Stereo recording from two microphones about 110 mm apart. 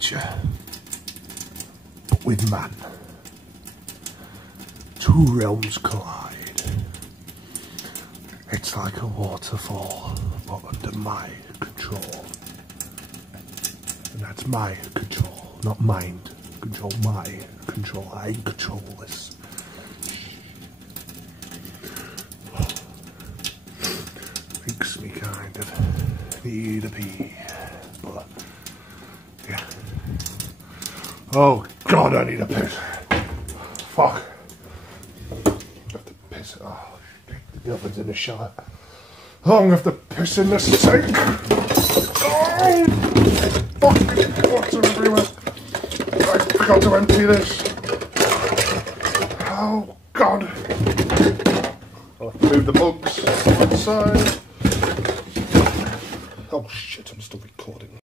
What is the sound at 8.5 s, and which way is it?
Speech, 45° right (ahead or behind).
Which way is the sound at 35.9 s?
10° right (ahead or behind).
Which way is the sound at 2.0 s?
40° right (ahead or behind).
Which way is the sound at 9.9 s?
50° right (ahead or behind).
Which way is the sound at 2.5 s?
30° right (ahead or behind).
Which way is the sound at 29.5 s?
20° right (ahead or behind).